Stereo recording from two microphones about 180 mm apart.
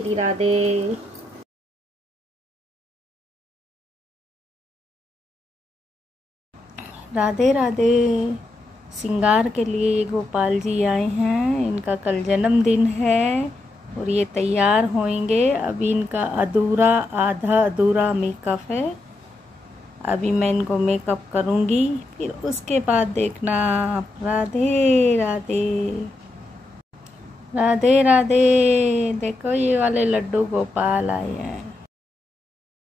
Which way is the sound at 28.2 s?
40° right (ahead or behind).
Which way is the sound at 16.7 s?
10° right (ahead or behind).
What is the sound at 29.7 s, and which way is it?
Speech, 10° right (ahead or behind).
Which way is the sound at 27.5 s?
5° right (ahead or behind).